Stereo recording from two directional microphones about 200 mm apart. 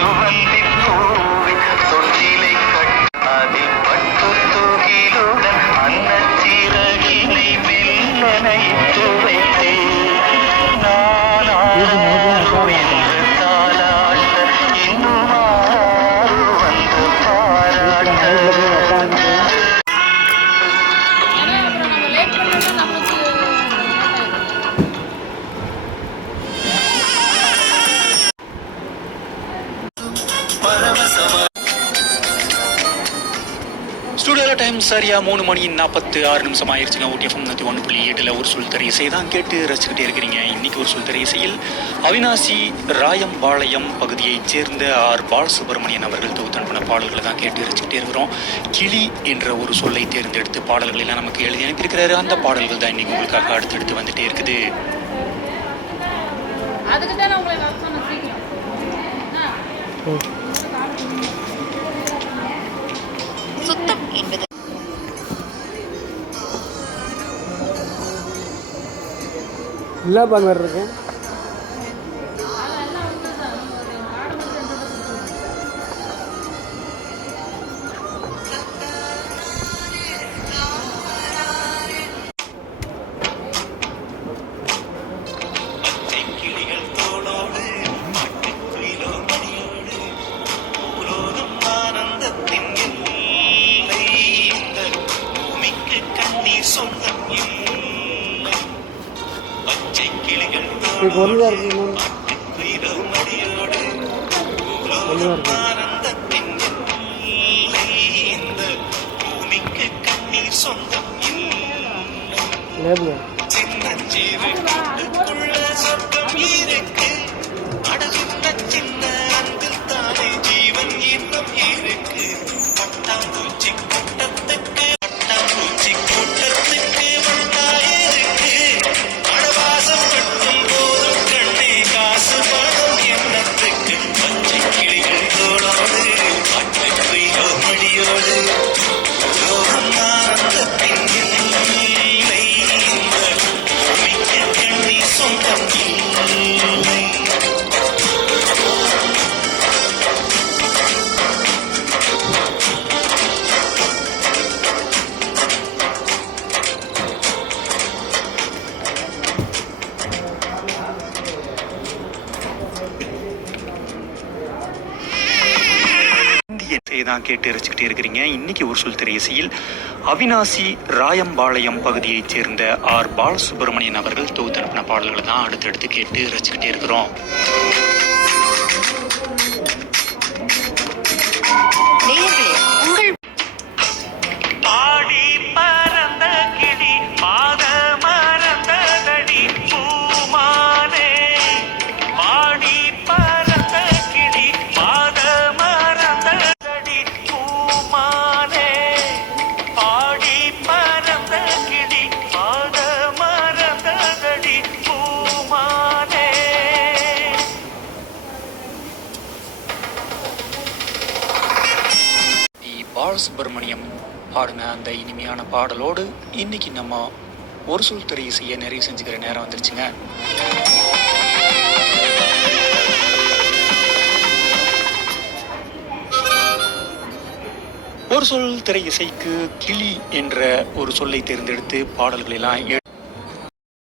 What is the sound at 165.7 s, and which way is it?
Music, 40° right (ahead or behind).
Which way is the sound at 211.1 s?
45° right (ahead or behind).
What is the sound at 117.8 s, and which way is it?
Music, 50° right (ahead or behind).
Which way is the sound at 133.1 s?
65° right (ahead or behind).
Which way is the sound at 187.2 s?
45° right (ahead or behind).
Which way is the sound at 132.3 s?
40° right (ahead or behind).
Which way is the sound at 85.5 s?
50° right (ahead or behind).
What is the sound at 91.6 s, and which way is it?
Music, 50° right (ahead or behind).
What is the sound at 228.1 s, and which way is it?
Speech, 55° right (ahead or behind).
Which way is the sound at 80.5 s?
50° right (ahead or behind).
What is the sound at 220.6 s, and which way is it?
Music, 45° right (ahead or behind).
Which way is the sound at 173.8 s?
45° right (ahead or behind).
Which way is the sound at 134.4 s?
45° right (ahead or behind).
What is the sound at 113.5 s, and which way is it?
Music, 50° right (ahead or behind).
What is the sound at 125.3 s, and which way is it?
Music, 40° right (ahead or behind).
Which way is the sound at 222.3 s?
50° right (ahead or behind).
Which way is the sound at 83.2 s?
50° right (ahead or behind).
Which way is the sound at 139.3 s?
40° right (ahead or behind).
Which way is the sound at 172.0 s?
45° right (ahead or behind).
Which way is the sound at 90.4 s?
50° right (ahead or behind).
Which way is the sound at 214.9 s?
45° right (ahead or behind).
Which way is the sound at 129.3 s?
40° right (ahead or behind).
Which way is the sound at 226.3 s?
50° right (ahead or behind).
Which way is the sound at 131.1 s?
65° right (ahead or behind).